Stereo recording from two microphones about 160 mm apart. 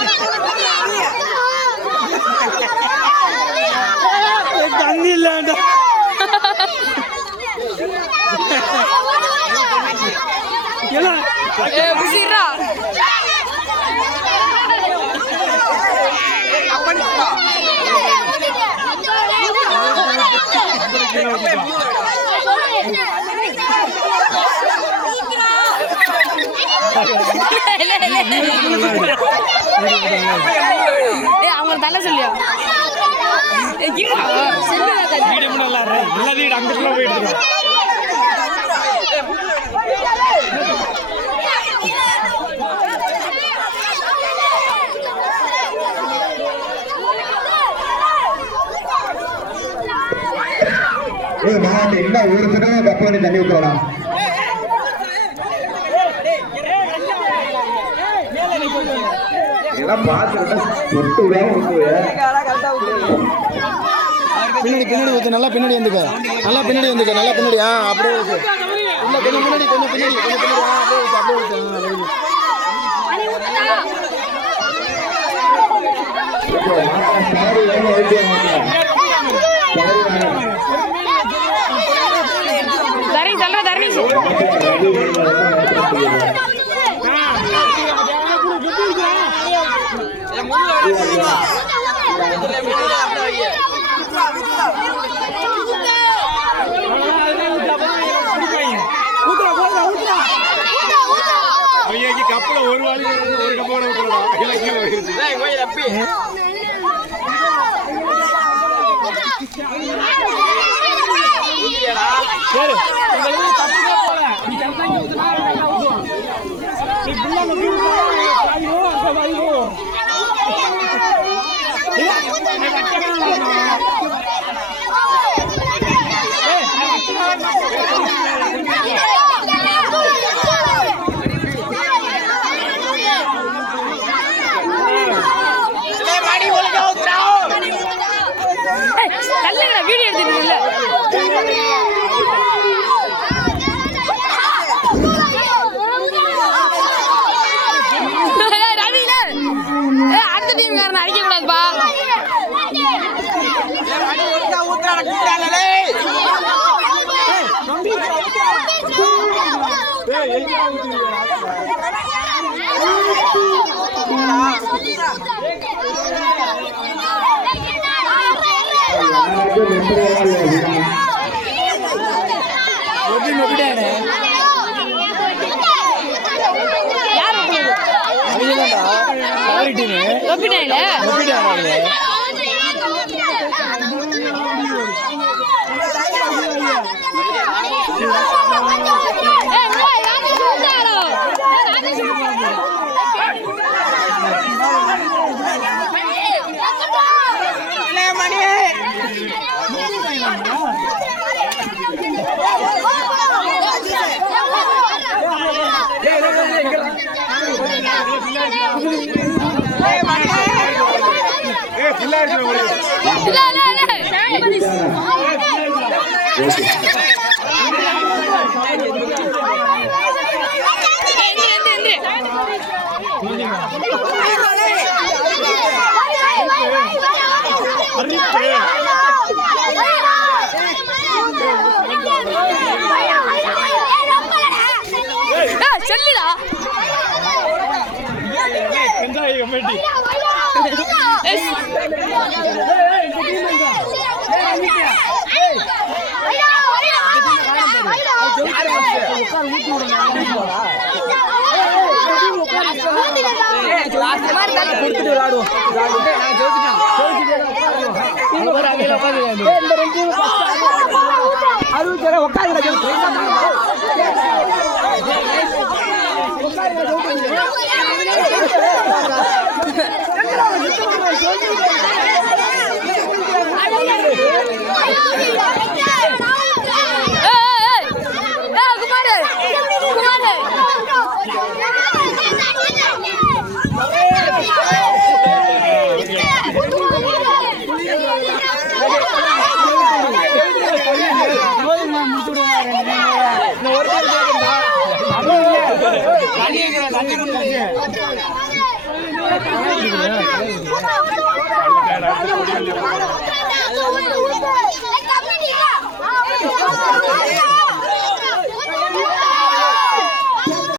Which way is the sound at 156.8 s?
25° right (ahead or behind).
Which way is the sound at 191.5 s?
70° left (ahead or behind).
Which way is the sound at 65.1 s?
50° right (ahead or behind).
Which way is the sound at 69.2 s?
60° left (ahead or behind).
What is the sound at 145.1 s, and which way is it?
Run, 20° right (ahead or behind).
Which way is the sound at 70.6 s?
60° left (ahead or behind).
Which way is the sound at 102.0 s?
50° left (ahead or behind).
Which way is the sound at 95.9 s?
30° left (ahead or behind).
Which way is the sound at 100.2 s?
35° left (ahead or behind).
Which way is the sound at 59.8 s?
20° right (ahead or behind).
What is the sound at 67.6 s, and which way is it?
Speech, centre (ahead or behind).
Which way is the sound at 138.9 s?
15° left (ahead or behind).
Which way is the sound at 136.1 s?
Centre (ahead or behind).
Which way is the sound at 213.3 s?
5° left (ahead or behind).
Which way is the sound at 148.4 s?
10° left (ahead or behind).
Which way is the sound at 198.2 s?
Centre (ahead or behind).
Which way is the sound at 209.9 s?
5° left (ahead or behind).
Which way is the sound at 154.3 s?
10° right (ahead or behind).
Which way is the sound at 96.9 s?
60° right (ahead or behind).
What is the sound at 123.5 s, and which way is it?
Children playing, 20° right (ahead or behind).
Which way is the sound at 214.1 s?
90° left.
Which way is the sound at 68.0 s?
20° right (ahead or behind).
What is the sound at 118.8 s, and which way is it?
Speech, 50° right (ahead or behind).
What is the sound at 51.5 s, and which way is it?
A man's voice, 65° right (ahead or behind).